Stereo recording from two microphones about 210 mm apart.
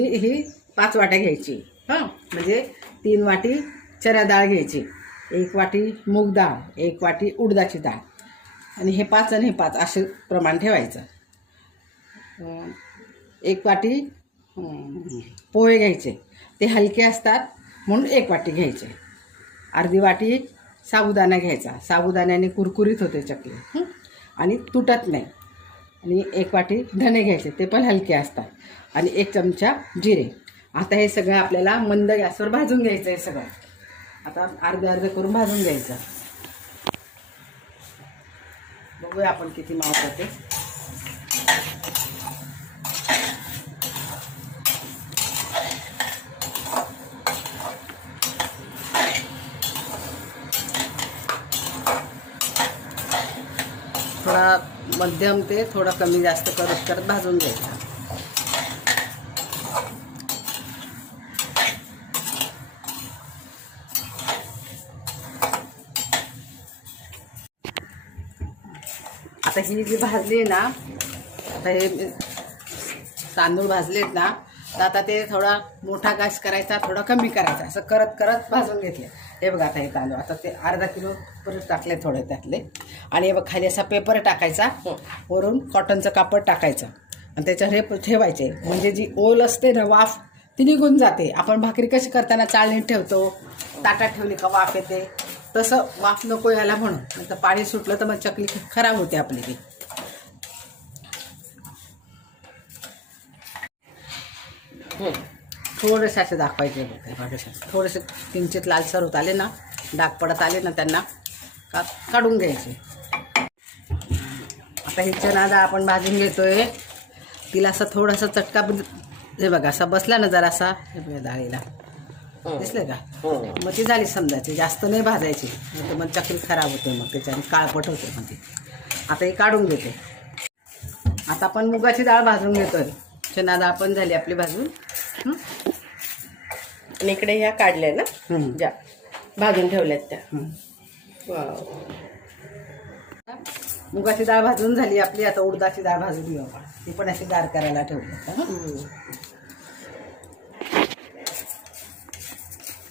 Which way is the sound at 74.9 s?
40° left (ahead or behind).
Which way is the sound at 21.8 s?
60° left (ahead or behind).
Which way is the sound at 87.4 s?
70° left (ahead or behind).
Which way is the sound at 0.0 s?
55° left (ahead or behind).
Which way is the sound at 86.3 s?
55° left (ahead or behind).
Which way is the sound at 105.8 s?
65° left (ahead or behind).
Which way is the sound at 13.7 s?
55° left (ahead or behind).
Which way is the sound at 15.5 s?
60° left (ahead or behind).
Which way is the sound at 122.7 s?
90° left.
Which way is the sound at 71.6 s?
65° left (ahead or behind).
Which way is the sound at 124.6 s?
70° left (ahead or behind).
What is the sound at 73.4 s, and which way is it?
Speech, 60° left (ahead or behind).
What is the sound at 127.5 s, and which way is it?
Speech, 85° left.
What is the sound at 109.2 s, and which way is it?
Speech, 60° left (ahead or behind).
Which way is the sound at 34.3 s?
50° left (ahead or behind).